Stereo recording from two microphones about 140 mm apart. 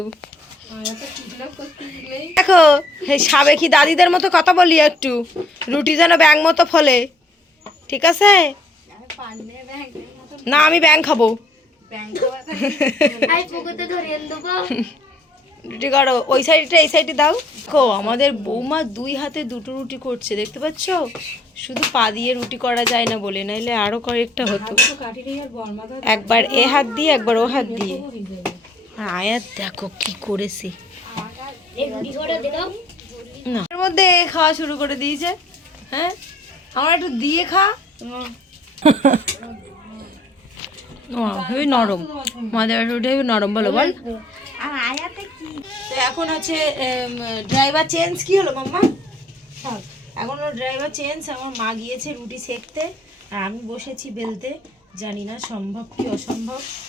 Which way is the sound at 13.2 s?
65° left (ahead or behind).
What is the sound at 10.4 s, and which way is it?
Speech, 10° left (ahead or behind).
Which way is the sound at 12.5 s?
15° left (ahead or behind).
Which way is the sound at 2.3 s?
5° left (ahead or behind).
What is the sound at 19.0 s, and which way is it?
Speech, 10° left (ahead or behind).